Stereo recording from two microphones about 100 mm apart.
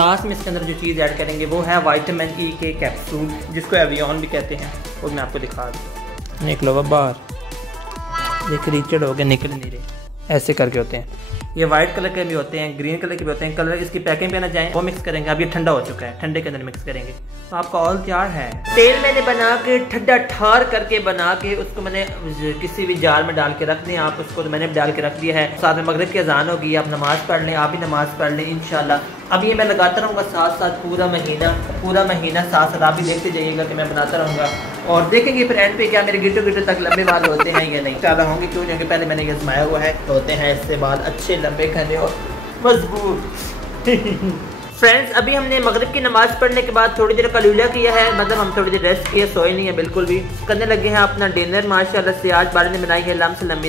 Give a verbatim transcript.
Last में इसके अंदर जो चीज़ ऐड करेंगे वो है विटामिन ई के कैप्सूल, जिसको एवियन भी कहते हैं। वो मैं आपको दिखा दूँ। निकलो वह बाहर, ये क्रीचर हो गए, निकल नहीं रहे, ऐसे करके होते हैं। ये वाइट कलर के भी होते हैं, ग्रीन कलर के भी होते हैं। कलर इसकी पैकिंग पे ना जाए, वो मिक्स करेंगे। अब ये ठंडा हो चुका है, ठंडे के अंदर मिक्स करेंगे तो आपका ऑयल तैयार है। तेल मैंने बना के ठंडा ठार करके बना के उसको मैंने किसी भी जार में डाल के रख दिया। आप उसको तो मैंने डाल के रख दिया है। साथ में मगरिब की अजान होगी, आप नमाज़ पढ़ लें, आप भी नमाज़ पढ़ लें इंशाल्लाह। अब ये मैं लगाता रहूँगा साथ साथ पूरा महीना पूरा महीना साथ साथ आप भी देखते जाइएगा कि मैं बनाता रहूँगा और देखेंगे फिर एंड पे क्या मेरे गिट्टो गिट्टो तक लंबे बाल होते हैं या नहीं। ज़्यादा होंगे क्यों, क्योंकि पहले मैंने ये आजमाया हुआ है। होते हैं इससे बाल अच्छे लंबे घने और मजबूत। फ्रेंड्स, अभी हमने मगरिब की नमाज़ पढ़ने के बाद थोड़ी देर कलूला किया है, मतलब हम थोड़ी देर रेस्ट किया, सोए नहीं है बिल्कुल भी। करने लगे हैं अपना डिनर। माशाल्लाह से आज बाल ने बनाई है लम्स लम्बी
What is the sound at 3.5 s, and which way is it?
Speech, 40° right (ahead or behind).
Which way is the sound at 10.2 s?
30° left (ahead or behind).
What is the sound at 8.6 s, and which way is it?
Speech, 20° right (ahead or behind).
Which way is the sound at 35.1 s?
25° left (ahead or behind).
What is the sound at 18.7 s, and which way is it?
Speech, 30° left (ahead or behind).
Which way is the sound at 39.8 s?
40° left (ahead or behind).